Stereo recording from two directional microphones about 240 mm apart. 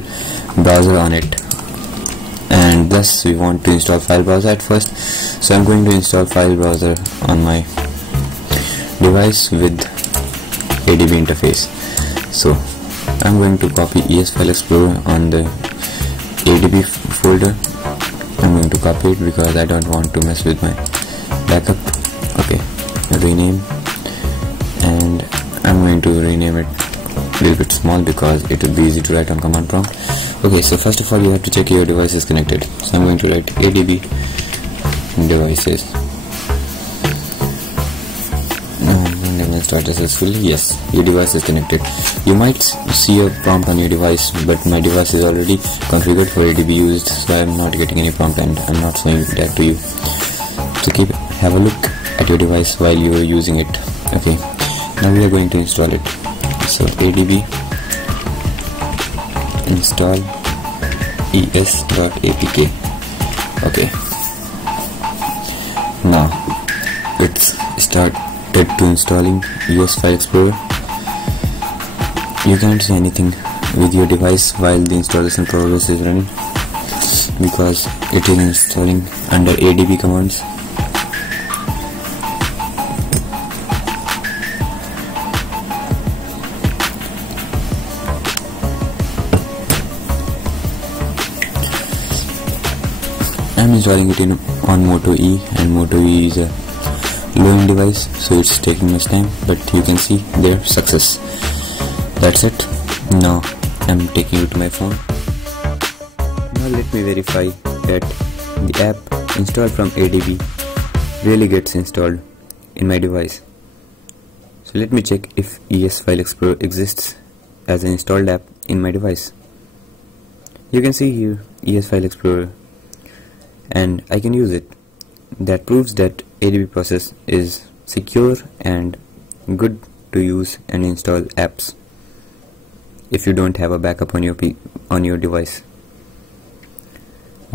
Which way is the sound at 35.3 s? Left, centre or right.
Left.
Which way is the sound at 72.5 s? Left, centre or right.
Centre.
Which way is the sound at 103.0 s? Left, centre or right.
Left.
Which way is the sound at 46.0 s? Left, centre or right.
Centre.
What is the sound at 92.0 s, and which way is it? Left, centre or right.
Music, centre.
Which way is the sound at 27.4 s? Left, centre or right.
Centre.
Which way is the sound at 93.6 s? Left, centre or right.
Left.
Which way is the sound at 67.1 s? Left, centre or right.
Centre.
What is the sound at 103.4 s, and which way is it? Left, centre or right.
Music, centre.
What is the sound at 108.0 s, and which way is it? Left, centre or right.
Speech, centre.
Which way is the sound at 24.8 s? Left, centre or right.
Centre.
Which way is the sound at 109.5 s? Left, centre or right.
Centre.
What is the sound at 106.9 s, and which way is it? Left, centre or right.
Speech, centre.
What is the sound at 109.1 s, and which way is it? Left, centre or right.
Music, centre.